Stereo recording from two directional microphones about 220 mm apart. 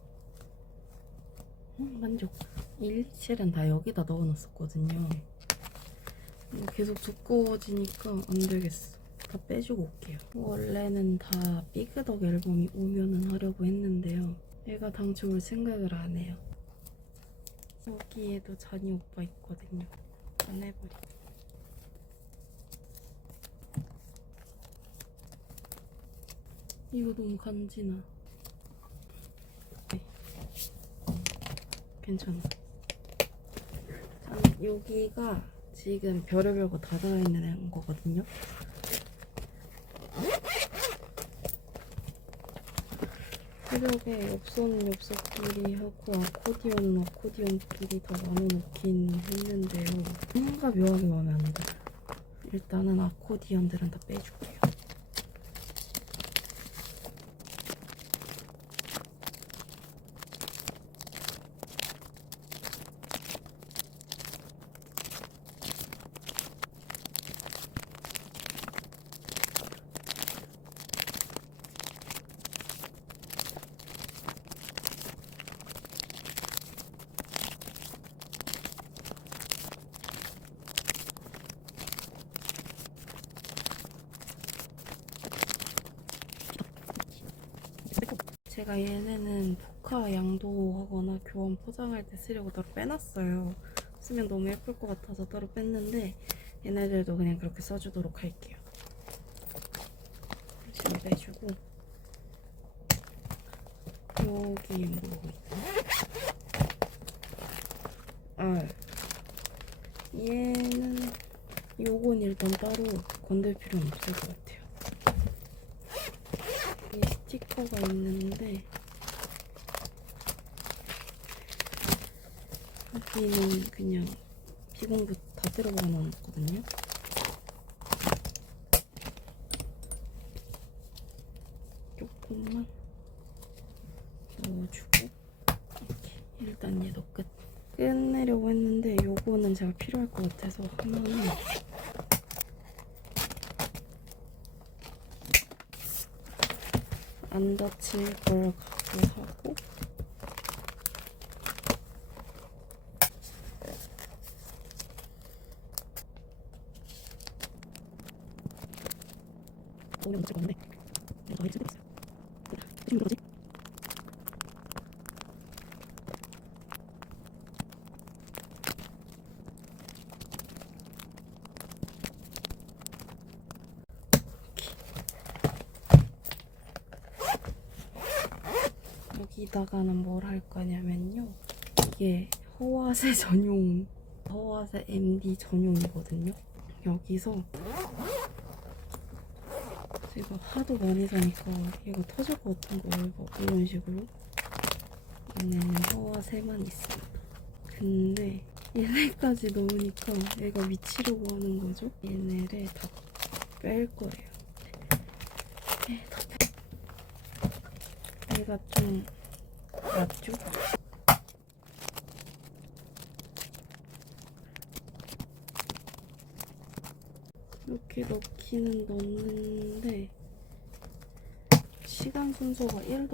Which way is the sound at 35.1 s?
40° left (ahead or behind).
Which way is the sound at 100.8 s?
40° right (ahead or behind).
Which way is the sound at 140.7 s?
15° left (ahead or behind).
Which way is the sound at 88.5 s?
40° left (ahead or behind).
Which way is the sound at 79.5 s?
5° left (ahead or behind).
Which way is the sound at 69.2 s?
25° left (ahead or behind).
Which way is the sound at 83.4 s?
25° left (ahead or behind).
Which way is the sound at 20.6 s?
40° left (ahead or behind).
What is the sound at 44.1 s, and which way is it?
Speech, 40° left (ahead or behind).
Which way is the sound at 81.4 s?
25° left (ahead or behind).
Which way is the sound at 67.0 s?
25° left (ahead or behind).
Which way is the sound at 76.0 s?
25° left (ahead or behind).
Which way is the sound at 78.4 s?
20° left (ahead or behind).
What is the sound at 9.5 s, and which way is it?
Speech, 40° left (ahead or behind).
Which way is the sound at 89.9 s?
40° left (ahead or behind).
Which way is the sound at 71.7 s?
Centre (ahead or behind).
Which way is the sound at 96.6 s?
35° left (ahead or behind).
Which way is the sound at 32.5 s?
25° left (ahead or behind).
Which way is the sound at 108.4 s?
40° left (ahead or behind).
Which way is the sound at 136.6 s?
35° left (ahead or behind).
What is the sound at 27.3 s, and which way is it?
Speech, 40° left (ahead or behind).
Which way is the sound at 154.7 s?
15° left (ahead or behind).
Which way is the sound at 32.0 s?
40° left (ahead or behind).